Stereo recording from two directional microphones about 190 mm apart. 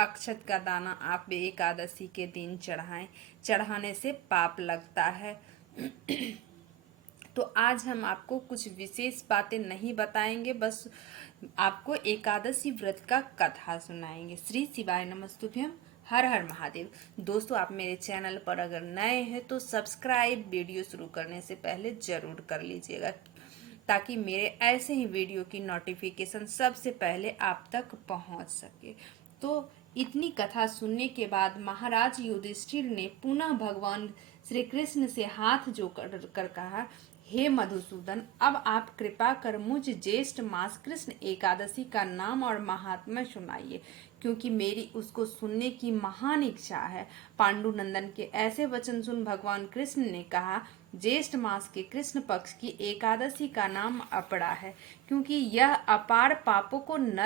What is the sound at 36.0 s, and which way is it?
Speech, 25° left (ahead or behind).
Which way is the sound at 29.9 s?
35° left (ahead or behind).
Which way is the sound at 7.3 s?
35° left (ahead or behind).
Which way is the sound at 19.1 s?
30° left (ahead or behind).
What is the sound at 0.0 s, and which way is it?
A woman's voice, 30° left (ahead or behind).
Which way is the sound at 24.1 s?
30° left (ahead or behind).